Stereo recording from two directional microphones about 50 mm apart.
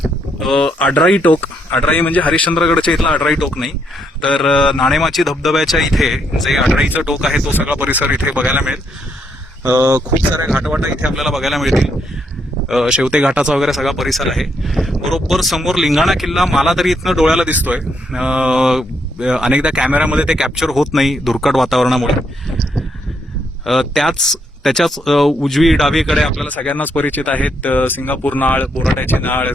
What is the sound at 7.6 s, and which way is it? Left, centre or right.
Speech, right.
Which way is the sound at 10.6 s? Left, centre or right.
Centre.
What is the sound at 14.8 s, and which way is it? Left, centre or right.
Speech, centre.